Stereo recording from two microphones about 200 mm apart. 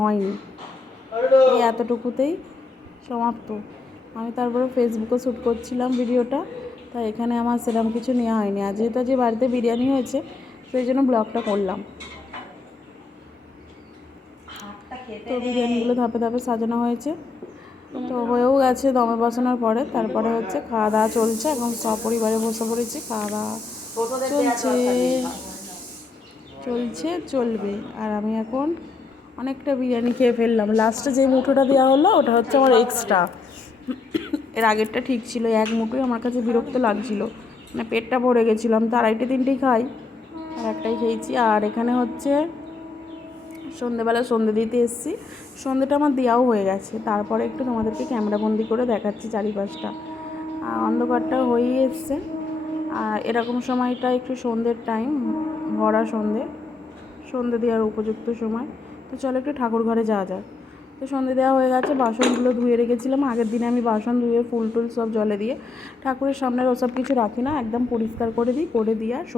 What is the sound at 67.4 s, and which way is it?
A woman's voice, 5° right (ahead or behind).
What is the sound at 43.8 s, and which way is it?
A woman's voice, centre (ahead or behind).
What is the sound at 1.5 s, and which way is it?
Speech, centre (ahead or behind).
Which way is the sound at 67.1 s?
20° right (ahead or behind).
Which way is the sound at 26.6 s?
Centre (ahead or behind).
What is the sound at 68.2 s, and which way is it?
Speech, 10° left (ahead or behind).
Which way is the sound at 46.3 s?
Centre (ahead or behind).